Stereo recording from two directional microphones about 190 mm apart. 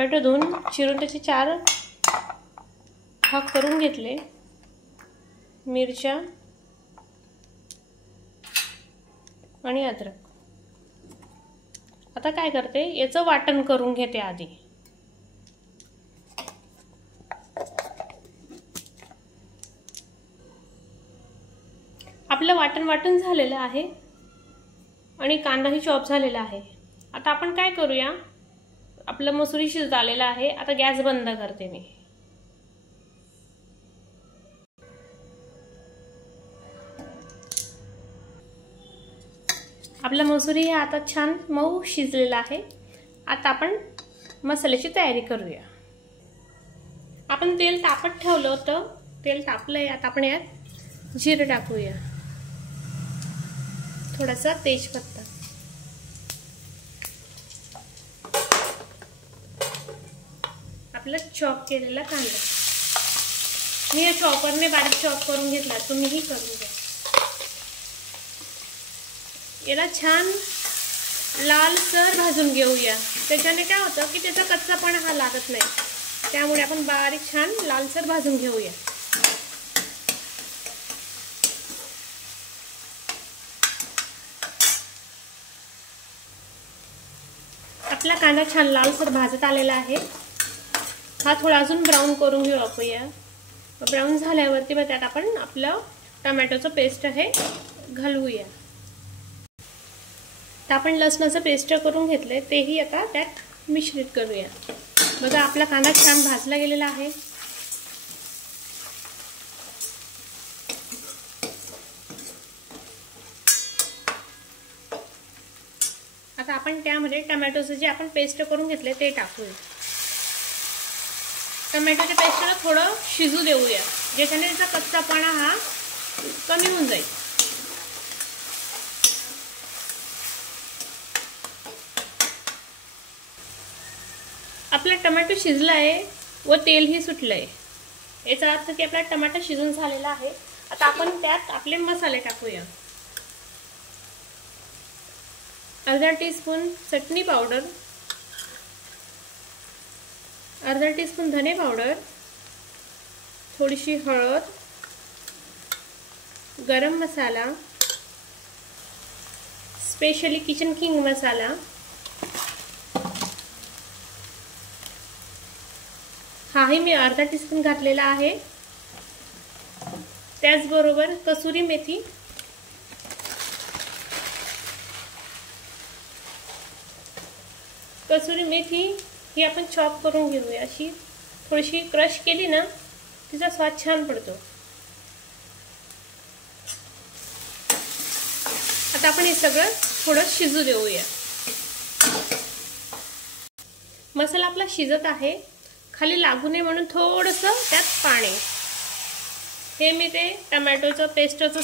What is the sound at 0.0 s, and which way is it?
A woman's voice, 5° left (ahead or behind).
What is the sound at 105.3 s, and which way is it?
Speech, 50° right (ahead or behind).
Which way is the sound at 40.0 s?
10° right (ahead or behind).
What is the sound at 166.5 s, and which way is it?
Speech, 55° right (ahead or behind).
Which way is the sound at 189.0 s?
50° right (ahead or behind).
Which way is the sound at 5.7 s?
Centre (ahead or behind).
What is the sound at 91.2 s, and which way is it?
Speech, 45° right (ahead or behind).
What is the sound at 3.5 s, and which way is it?
A woman's voice, centre (ahead or behind).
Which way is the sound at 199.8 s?
45° right (ahead or behind).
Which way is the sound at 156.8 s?
55° right (ahead or behind).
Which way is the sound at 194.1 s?
40° right (ahead or behind).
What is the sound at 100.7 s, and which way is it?
A woman's voice, 40° right (ahead or behind).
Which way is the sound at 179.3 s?
50° right (ahead or behind).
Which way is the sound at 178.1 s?
55° right (ahead or behind).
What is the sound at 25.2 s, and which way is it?
A woman's voice, 5° left (ahead or behind).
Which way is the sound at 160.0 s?
40° right (ahead or behind).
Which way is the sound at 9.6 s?
5° right (ahead or behind).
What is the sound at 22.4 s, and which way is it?
A woman's voice, 5° left (ahead or behind).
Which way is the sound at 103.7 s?
50° right (ahead or behind).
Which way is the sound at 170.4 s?
45° right (ahead or behind).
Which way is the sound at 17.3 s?
10° left (ahead or behind).